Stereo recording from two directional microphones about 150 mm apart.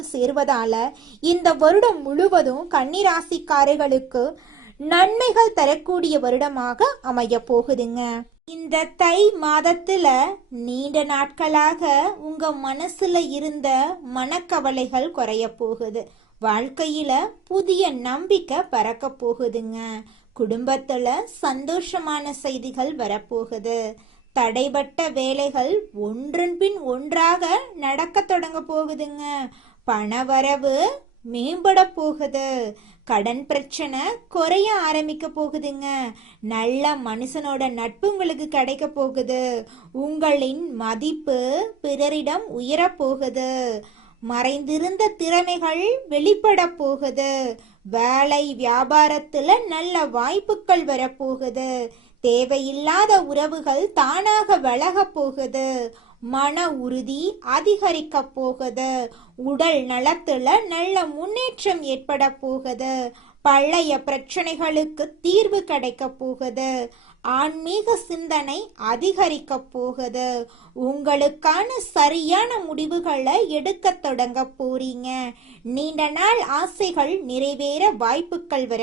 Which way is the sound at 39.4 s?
40° right (ahead or behind).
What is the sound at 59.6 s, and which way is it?
Speech, 40° right (ahead or behind).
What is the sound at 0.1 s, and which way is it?
A woman's voice, 25° right (ahead or behind).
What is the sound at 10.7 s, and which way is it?
A woman's voice, 30° right (ahead or behind).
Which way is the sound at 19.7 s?
40° right (ahead or behind).